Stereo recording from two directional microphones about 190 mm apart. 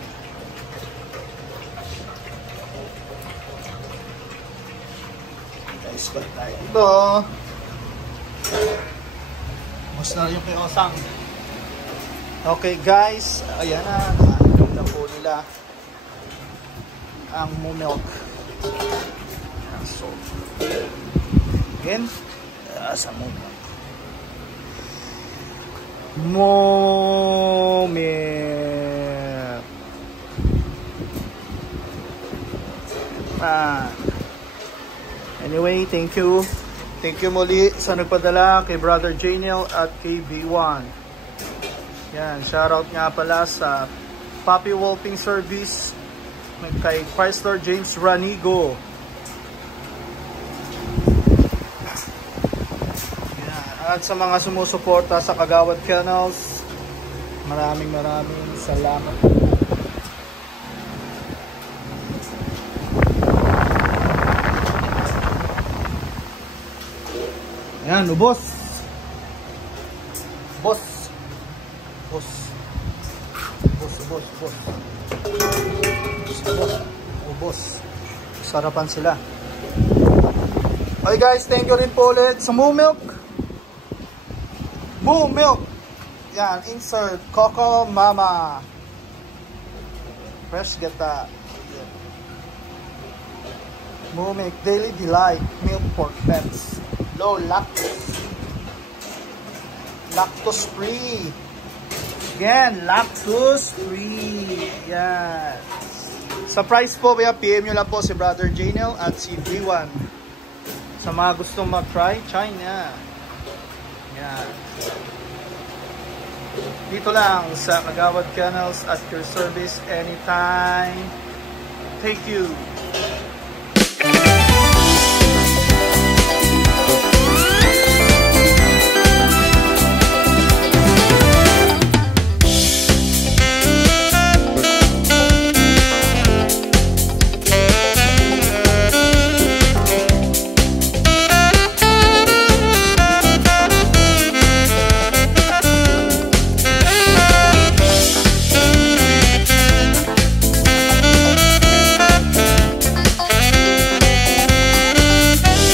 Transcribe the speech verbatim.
Squat tayo dito. Mas na yung Osang. Okay guys, ayan na, nakainom na po nila ang moo milk. So, again, uh, sa moo milk. Moo milk. Ah. Anyway, thank you. Thank you muli sa nagpadala kay Brother Janel at kay B one. Yan, shoutout nga pala sa Puppy Wolfing Service kay Chrysler James Ranigo. Yan, at sa mga sumusuporta sa Kagawad Kennels, maraming maraming salamat. Ayan, ubos. Boss. Boss. Boss, boss, boss. Boss, ubos. Sarapan sila. Okay guys, thank you rin po ulit sa moo milk. Moo milk. Yan, insert Coco Mama. Fresh gata. Moo milk, daily delight, milk for pets. Low lactose. Lactose free. Again, lactose free. Yan. Sa price po, kaya P M nyo lang po si Brother Janel at si B one. Sa mga gustong mag-try, China. Yan. Dito lang sa Kagawad Kennels at your service anytime. Thank you.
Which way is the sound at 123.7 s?
Centre (ahead or behind).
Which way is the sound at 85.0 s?
15° left (ahead or behind).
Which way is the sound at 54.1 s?
10° left (ahead or behind).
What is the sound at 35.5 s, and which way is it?
Speech, 10° left (ahead or behind).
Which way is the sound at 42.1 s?
10° left (ahead or behind).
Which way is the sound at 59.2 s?
Centre (ahead or behind).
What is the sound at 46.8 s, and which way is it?
Speech, 10° left (ahead or behind).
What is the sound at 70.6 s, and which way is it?
Speech, 10° left (ahead or behind).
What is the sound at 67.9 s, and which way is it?
Speech, 10° left (ahead or behind).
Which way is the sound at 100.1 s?
15° left (ahead or behind).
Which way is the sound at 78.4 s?
15° left (ahead or behind).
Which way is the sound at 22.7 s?
10° left (ahead or behind).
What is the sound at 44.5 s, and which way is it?
Speech, 10° left (ahead or behind).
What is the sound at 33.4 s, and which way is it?
Speech, 10° left (ahead or behind).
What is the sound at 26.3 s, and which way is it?
Mantra, 10° left (ahead or behind).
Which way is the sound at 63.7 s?
Centre (ahead or behind).